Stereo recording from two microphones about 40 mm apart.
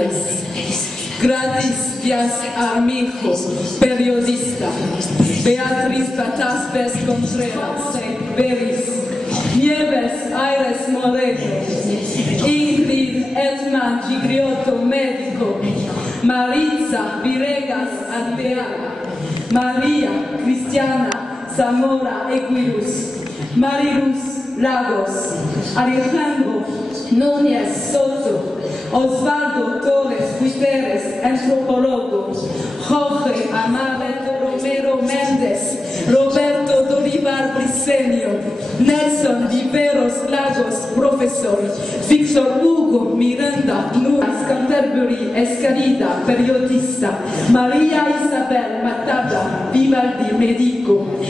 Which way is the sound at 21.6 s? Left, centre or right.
Centre.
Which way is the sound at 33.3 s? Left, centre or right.
Centre.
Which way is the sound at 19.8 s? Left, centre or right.
Centre.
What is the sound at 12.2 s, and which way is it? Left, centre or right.
Music, centre.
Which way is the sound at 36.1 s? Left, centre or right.
Centre.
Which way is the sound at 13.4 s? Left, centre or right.
Centre.